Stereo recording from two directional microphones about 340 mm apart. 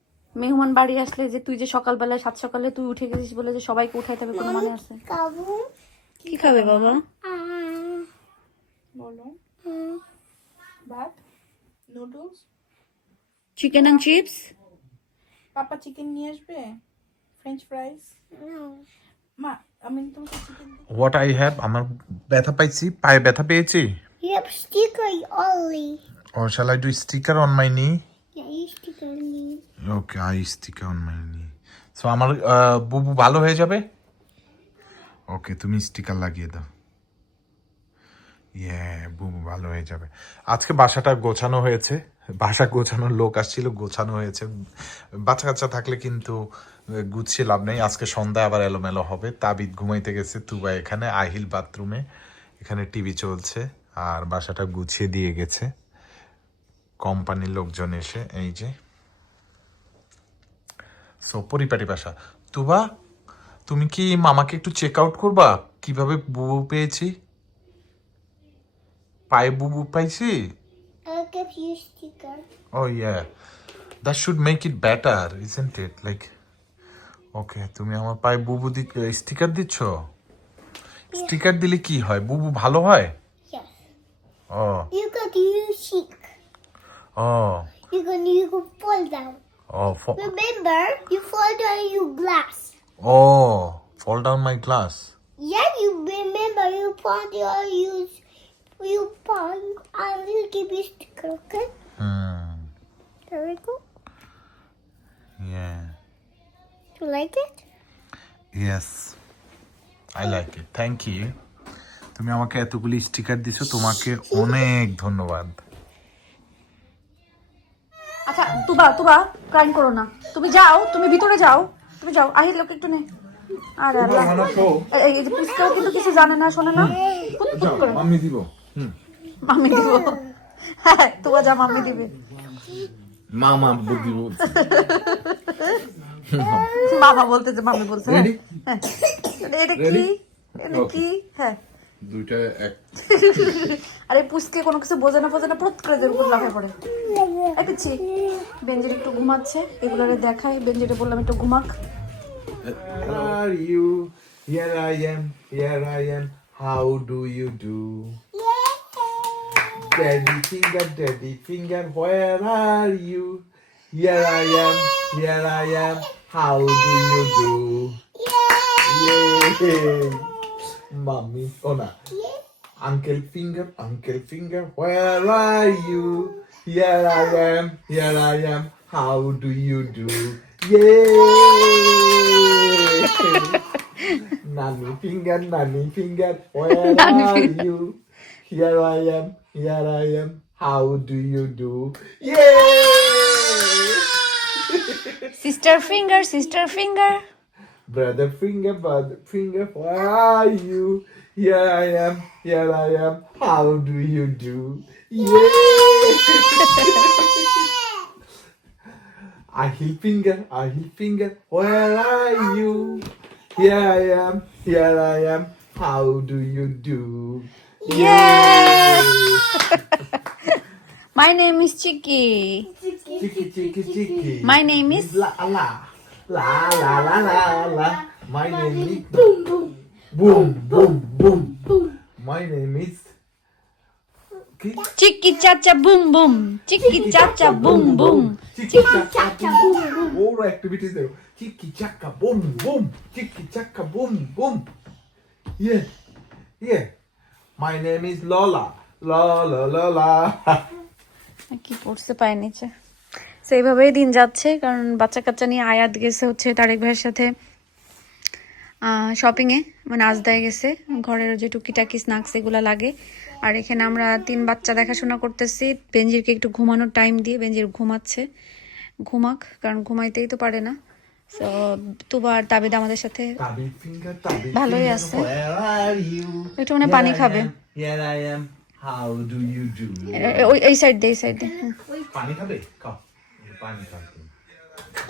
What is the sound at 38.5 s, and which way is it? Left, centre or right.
Speech, centre.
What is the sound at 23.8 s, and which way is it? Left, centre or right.
Speech, centre.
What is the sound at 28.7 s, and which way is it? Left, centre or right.
Speech, centre.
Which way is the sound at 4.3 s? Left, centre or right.
Centre.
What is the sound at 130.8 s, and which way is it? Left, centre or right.
Speech, centre.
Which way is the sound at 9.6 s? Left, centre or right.
Centre.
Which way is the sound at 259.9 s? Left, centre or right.
Centre.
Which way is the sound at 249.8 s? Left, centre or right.
Centre.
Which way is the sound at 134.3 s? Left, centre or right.
Centre.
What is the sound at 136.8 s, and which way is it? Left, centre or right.
Speech, centre.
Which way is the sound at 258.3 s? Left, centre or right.
Centre.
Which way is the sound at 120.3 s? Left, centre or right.
Centre.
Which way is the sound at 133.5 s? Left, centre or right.
Right.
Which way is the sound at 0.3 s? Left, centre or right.
Centre.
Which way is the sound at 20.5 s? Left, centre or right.
Centre.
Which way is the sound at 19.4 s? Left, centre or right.
Centre.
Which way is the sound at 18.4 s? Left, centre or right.
Centre.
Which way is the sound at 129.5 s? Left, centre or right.
Centre.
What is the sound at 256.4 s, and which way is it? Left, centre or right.
A woman's voice, centre.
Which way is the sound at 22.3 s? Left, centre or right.
Centre.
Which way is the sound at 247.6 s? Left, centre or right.
Centre.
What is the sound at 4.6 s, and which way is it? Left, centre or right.
Speech, centre.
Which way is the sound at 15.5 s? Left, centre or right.
Centre.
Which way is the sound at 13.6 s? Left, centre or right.
Left.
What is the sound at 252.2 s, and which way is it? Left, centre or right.
A woman's voice, centre.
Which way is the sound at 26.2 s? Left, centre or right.
Centre.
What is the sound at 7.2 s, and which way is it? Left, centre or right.
Humming, centre.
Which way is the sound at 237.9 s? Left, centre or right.
Centre.